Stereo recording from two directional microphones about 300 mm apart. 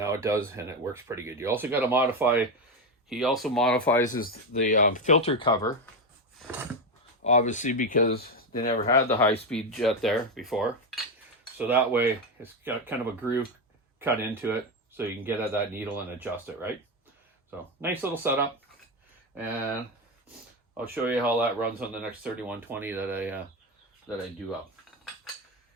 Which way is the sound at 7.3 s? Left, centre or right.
Left.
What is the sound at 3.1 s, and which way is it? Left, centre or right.
Cutlery, centre.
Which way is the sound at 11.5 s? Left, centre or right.
Centre.